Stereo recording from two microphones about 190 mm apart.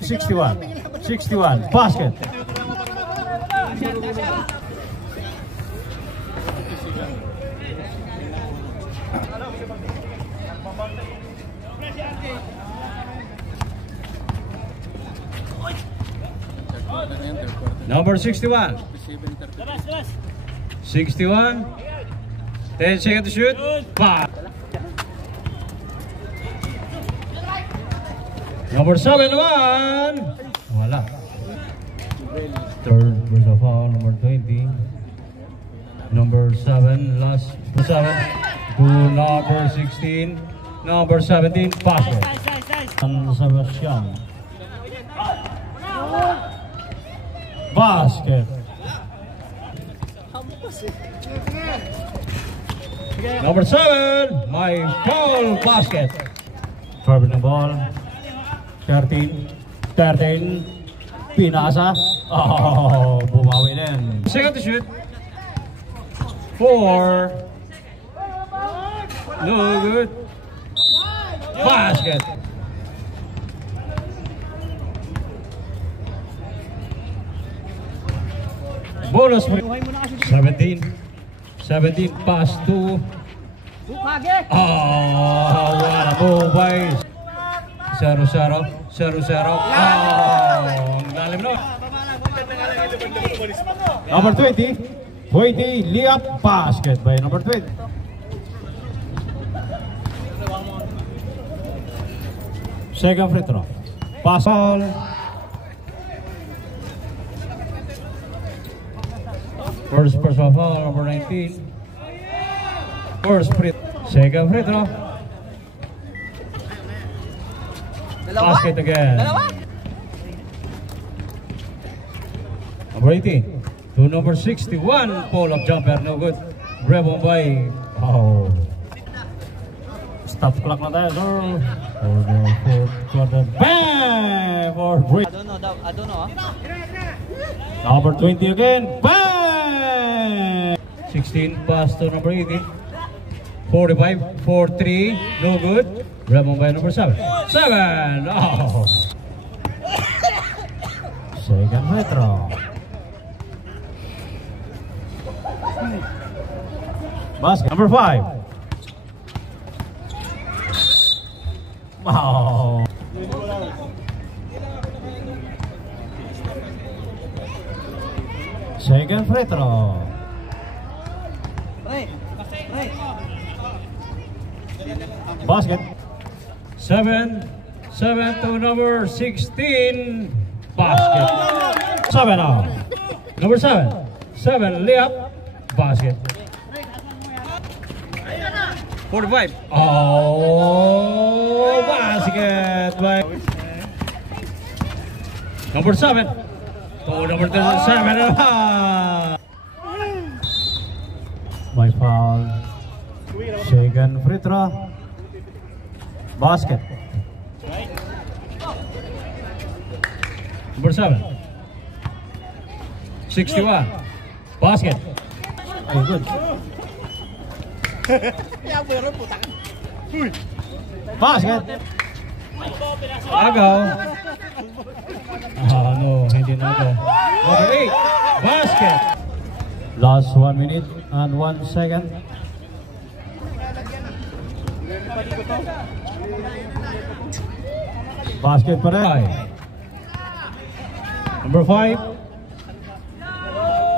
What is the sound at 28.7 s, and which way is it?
A man's voice, 50° right (ahead or behind).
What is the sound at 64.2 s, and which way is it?
Speech, 50° right (ahead or behind).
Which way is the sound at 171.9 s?
35° left (ahead or behind).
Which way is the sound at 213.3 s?
55° right (ahead or behind).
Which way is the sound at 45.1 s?
10° left (ahead or behind).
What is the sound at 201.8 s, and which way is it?
Speech, 15° left (ahead or behind).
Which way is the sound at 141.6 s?
45° right (ahead or behind).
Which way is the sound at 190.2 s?
20° left (ahead or behind).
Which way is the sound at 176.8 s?
50° right (ahead or behind).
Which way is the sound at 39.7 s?
55° right (ahead or behind).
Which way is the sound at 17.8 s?
55° right (ahead or behind).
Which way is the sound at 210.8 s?
50° right (ahead or behind).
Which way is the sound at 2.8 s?
30° left (ahead or behind).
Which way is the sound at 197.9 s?
55° right (ahead or behind).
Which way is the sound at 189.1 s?
60° right (ahead or behind).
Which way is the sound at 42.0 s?
35° left (ahead or behind).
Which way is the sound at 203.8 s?
20° left (ahead or behind).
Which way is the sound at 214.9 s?
35° left (ahead or behind).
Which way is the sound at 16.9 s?
25° left (ahead or behind).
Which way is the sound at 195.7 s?
55° right (ahead or behind).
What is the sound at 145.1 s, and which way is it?
Speech, 30° left (ahead or behind).